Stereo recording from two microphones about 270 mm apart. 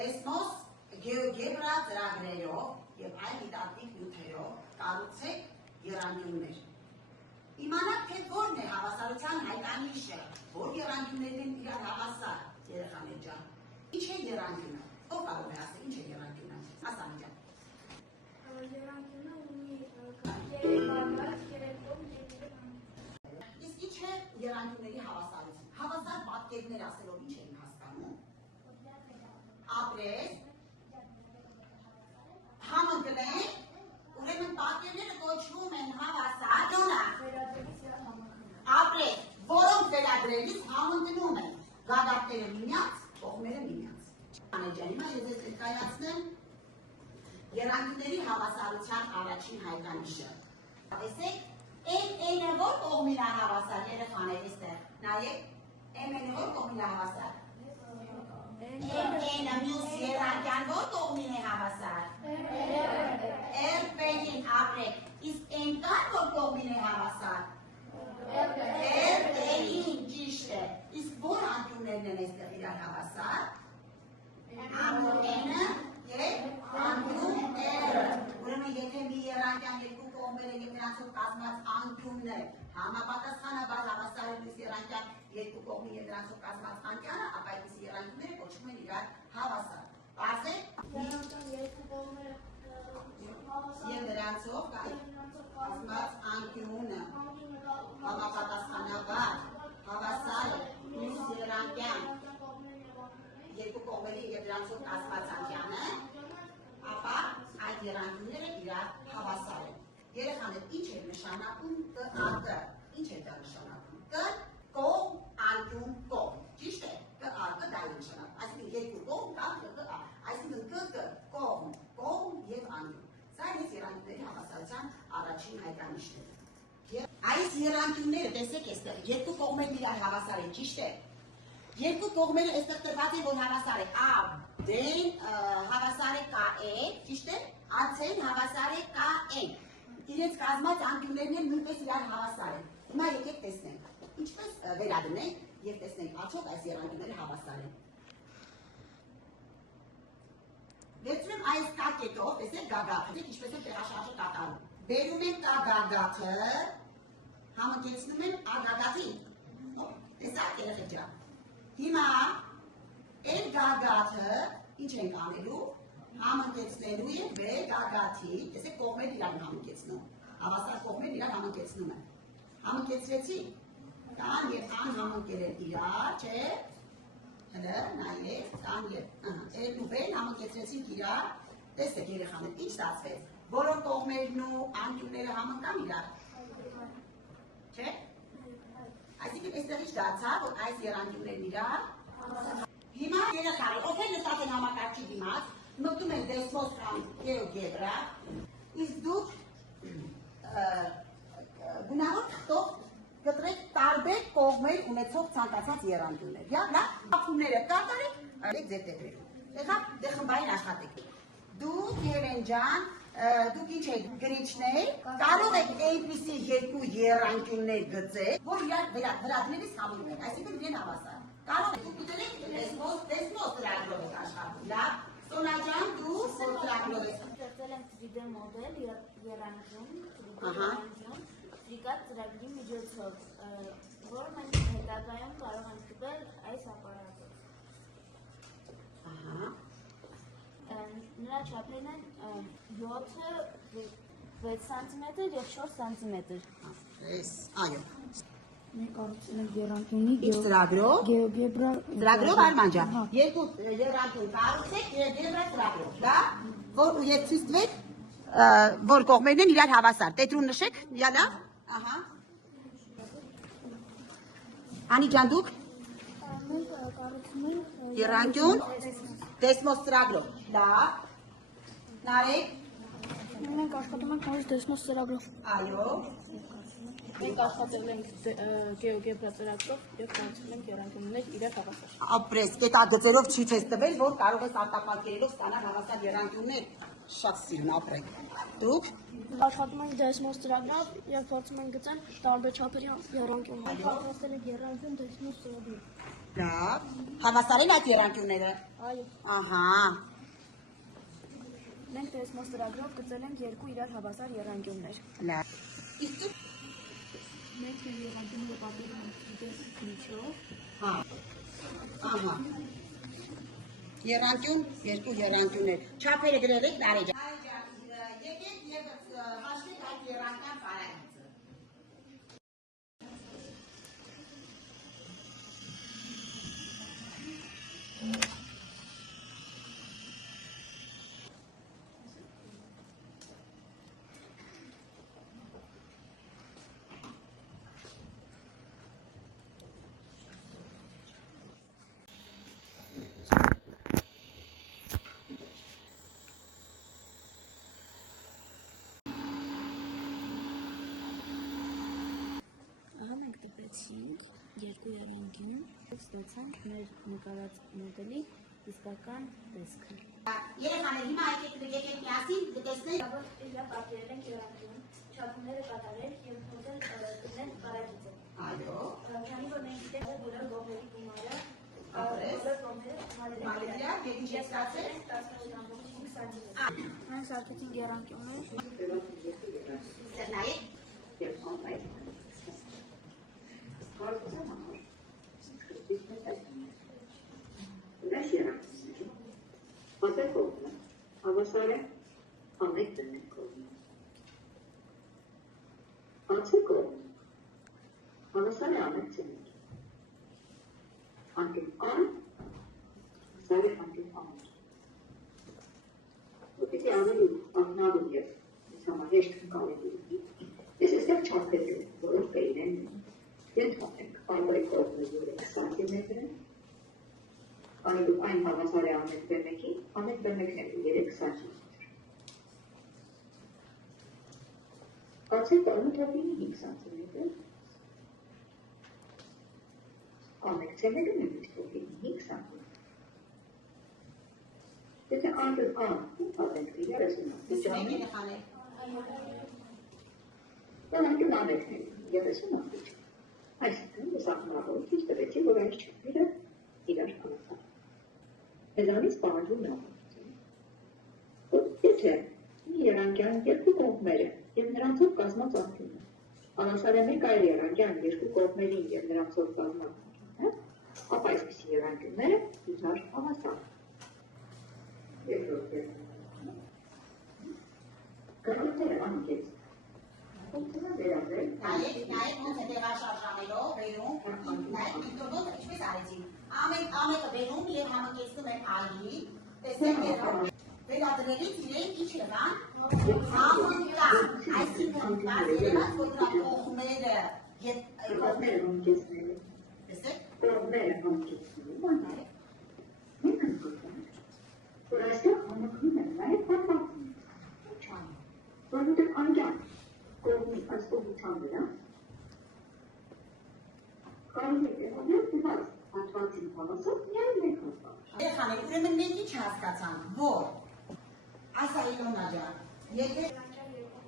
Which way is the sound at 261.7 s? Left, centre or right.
Right.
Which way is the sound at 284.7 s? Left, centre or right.
Left.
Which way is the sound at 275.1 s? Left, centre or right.
Centre.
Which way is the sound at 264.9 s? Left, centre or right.
Centre.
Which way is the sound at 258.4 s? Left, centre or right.
Centre.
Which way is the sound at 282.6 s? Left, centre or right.
Centre.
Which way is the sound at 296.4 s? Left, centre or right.
Centre.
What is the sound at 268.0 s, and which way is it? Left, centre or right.
A woman's voice, centre.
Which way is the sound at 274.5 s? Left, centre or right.
Centre.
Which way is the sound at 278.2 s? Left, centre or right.
Left.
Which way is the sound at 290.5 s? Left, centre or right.
Right.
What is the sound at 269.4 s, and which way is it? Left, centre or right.
A woman's voice, centre.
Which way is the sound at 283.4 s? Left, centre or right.
Centre.